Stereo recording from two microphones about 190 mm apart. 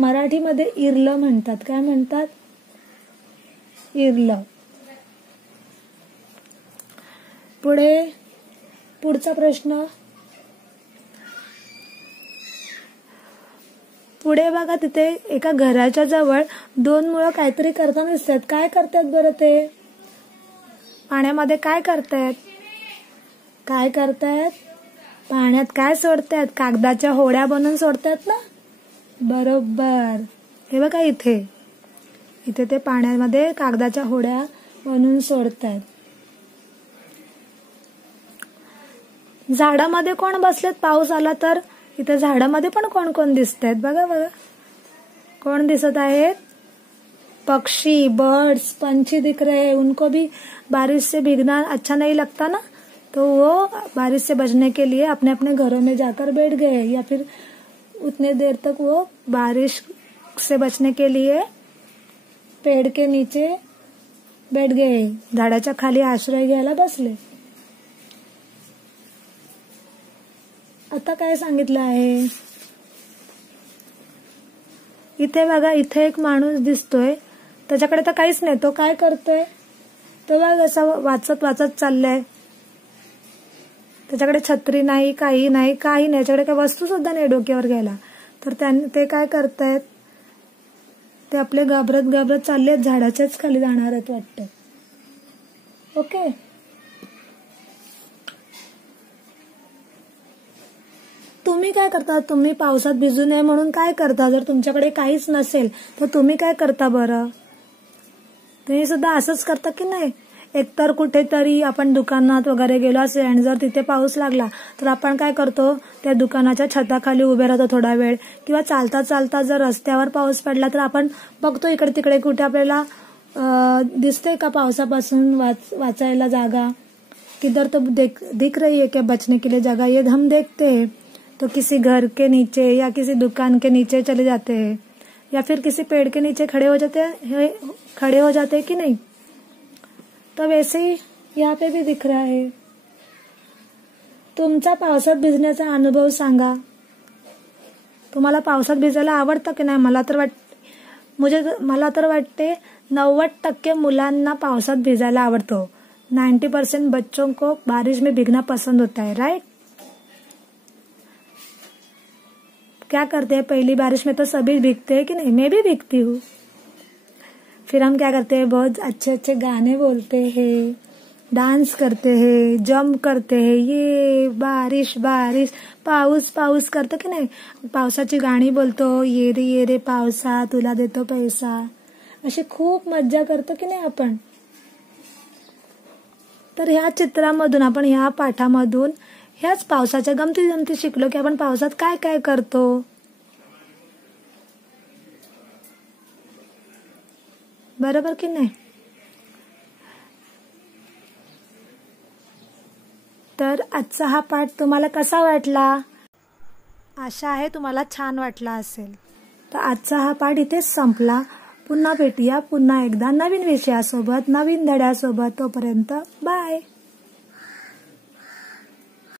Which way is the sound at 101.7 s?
20° right (ahead or behind).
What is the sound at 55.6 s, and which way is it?
Speech, 30° right (ahead or behind).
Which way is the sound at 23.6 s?
20° right (ahead or behind).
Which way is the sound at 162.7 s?
10° right (ahead or behind).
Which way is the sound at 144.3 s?
30° right (ahead or behind).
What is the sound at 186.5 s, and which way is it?
Speech, 25° right (ahead or behind).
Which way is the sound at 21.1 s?
5° right (ahead or behind).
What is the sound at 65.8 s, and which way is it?
A woman's voice, 10° right (ahead or behind).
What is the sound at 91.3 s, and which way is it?
Speech, 15° right (ahead or behind).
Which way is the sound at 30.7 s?
5° right (ahead or behind).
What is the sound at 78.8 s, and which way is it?
A woman's voice, 30° right (ahead or behind).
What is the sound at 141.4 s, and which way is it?
Speech, 30° right (ahead or behind).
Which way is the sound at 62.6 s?
30° right (ahead or behind).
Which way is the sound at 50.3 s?
10° right (ahead or behind).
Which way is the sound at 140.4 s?
10° right (ahead or behind).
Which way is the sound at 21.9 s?
10° right (ahead or behind).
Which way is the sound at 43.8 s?
5° right (ahead or behind).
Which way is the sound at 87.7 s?
10° right (ahead or behind).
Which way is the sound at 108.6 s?
10° right (ahead or behind).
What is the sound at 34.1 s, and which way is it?
Speech, 25° right (ahead or behind).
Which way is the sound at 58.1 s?
30° right (ahead or behind).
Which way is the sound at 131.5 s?
15° right (ahead or behind).